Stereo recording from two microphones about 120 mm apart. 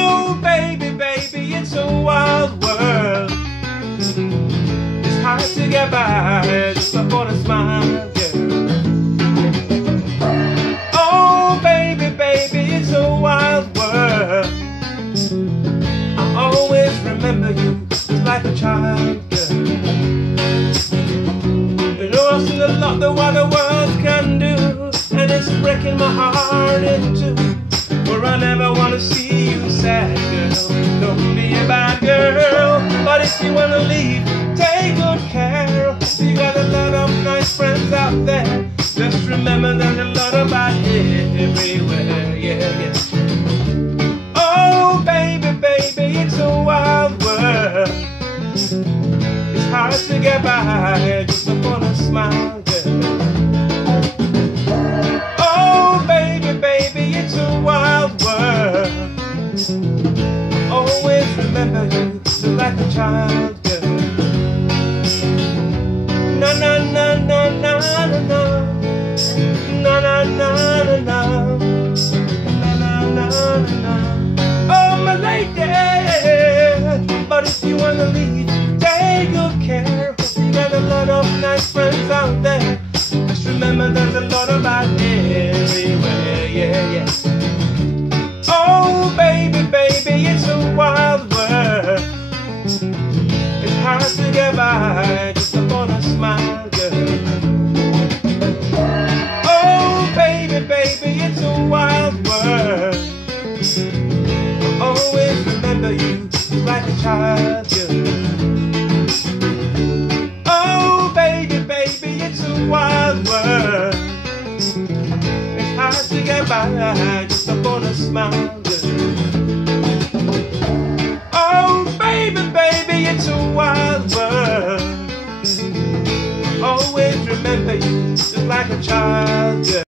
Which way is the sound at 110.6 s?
10° right (ahead or behind).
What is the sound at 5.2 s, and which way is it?
Music, 5° right (ahead or behind).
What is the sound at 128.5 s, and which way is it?
Music, 5° right (ahead or behind).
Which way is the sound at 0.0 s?
5° right (ahead or behind).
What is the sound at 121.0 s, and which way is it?
Music, 5° right (ahead or behind).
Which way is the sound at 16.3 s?
10° right (ahead or behind).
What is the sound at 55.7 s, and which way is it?
Music, 10° right (ahead or behind).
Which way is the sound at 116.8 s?
10° right (ahead or behind).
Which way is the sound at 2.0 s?
5° right (ahead or behind).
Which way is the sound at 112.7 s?
10° right (ahead or behind).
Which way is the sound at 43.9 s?
5° right (ahead or behind).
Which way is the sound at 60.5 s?
10° right (ahead or behind).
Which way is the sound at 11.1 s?
10° right (ahead or behind).